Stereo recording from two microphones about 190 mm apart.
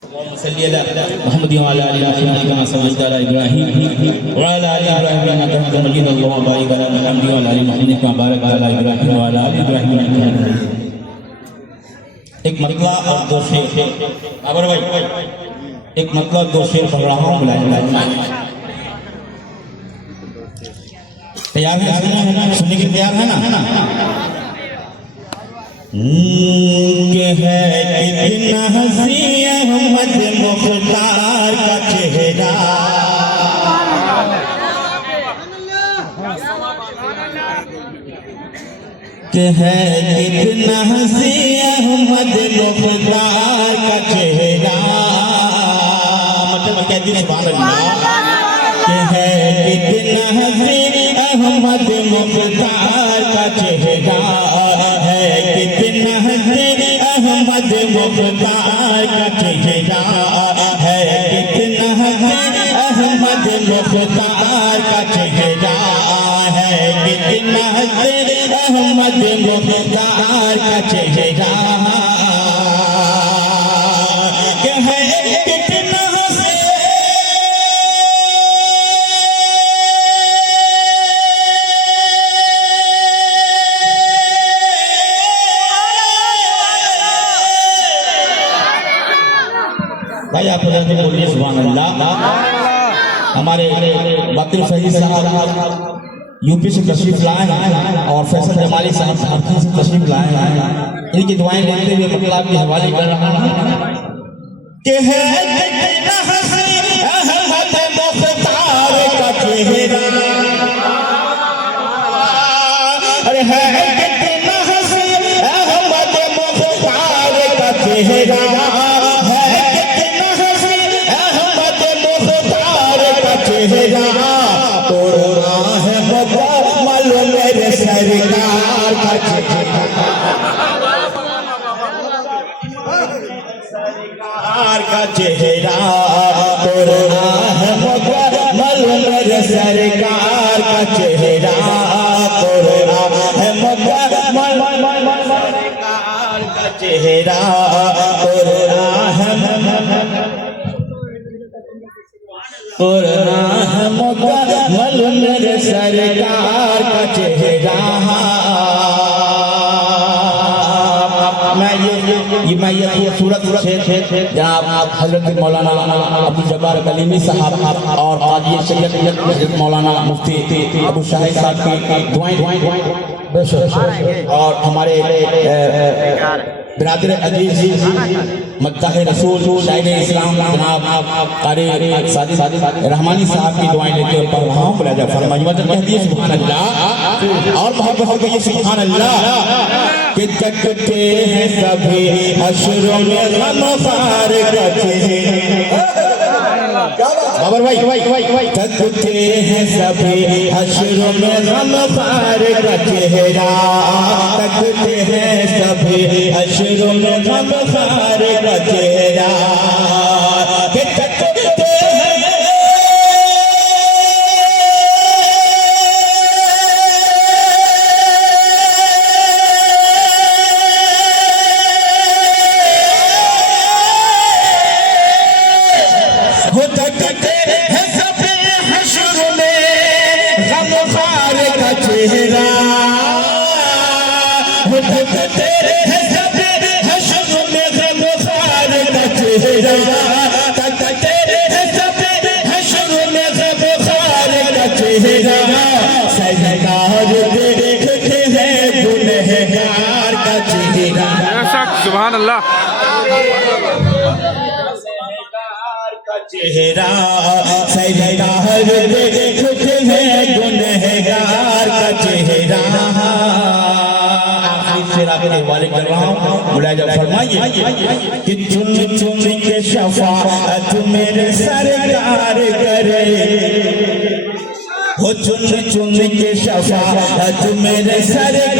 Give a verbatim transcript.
محمد وعلى آل محمد كما صليت على إبراهيم وعلى آل إبراهيم إنك حميد مجيد اللهم بارك على محمد وعلى آل محمد كما باركت على إبراهيم وعلى آل إبراهيم إنك حميد مجيد. एक मतला और दो शेर बाबर भाई एक मतला दो शेर पढ़ रहा हूँ तैयार है सुनने के तैयार है ना के है कितना हसी अहमद मुख्तार का चेहरा के है कितना हसी अहमद मुख्तार का चेहरा मतलब कहती सुभान अल्लाह के है कितना हसी अहमद मुख्तार का चेहरा है कितना हसी अहमद मुख्तार का चेहरा है कितना हसी अहमद मुख्तार का चेहरा है कितना हसी अहमद मुख्तार का चेहरा क्या है कितना हसी भाई आप बोलिए सुभान अल्लाह. हमारे बातिल फैजी साहब यूपी से तशरीफ लाए हैं और फैसल जमाली साहब झारखंड से तशरीफ लाए हैं. इनकी दुआएं लेते हुए मतलब के हवाले कर रहा हूं कि है कितना हसी अहमद मुख्तार का चेहरा अरे है कितना हसी अहमद मुख्तार का चेहरा है कितना हसी अहमद मुख्तार का चेहरा तो मेरे सरकार का सरकार का चेहरा तो है मुकम्मल मेरे सरकार का चेहरा तो है मुकम्मल सरकार का चेहरा तो है मुकम्मल मेरे सरकार का चेहरा. मैं ये ये मैं ये सूरत जनाब हजरत मौलाना अबू जब्बार कलीमी साहब और काजी शरीयत हजरत मौलाना मुफ्ती अबू शाहिद साहब की दुआएं और हमारे बिरादर अजीज मद्दाह रसूल शाहिद इस्लाम जनाब कारी सादिक रहमानी साहब की दुआएं लेते हुए पढ़ रहा हूँ. बुलाजा फरमाइए वजह कहती है सुभान अल्लाह और मोहब्बत हो गई सुभान अल्लाह कि जगते हैं सभी अशरों में गमखार का चेहरा बाबर भाई जगते हैं सभी अशरों में गमखार का चेहरा जगते हैं सभी अशरों में गमखार का चेहरा सुभान अल्लाह चेहरा सरकार देखते हैं गुनहगार का चेहरा. वाले कर रहा हूँ मुलाजा फरमाइए कि चुन चुन के शफाअत मेरे सरकार करे हो चुन चुन के शफाअत मेरे सरकार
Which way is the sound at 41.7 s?
45° right (ahead or behind).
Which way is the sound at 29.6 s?
50° right (ahead or behind).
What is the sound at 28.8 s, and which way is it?
Music, 50° right (ahead or behind).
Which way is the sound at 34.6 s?
70° left (ahead or behind).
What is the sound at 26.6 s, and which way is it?
Mantra, 45° right (ahead or behind).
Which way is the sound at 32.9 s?
45° right (ahead or behind).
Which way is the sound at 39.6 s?
50° right (ahead or behind).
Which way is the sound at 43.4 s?
40° right (ahead or behind).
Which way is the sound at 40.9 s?
60° right (ahead or behind).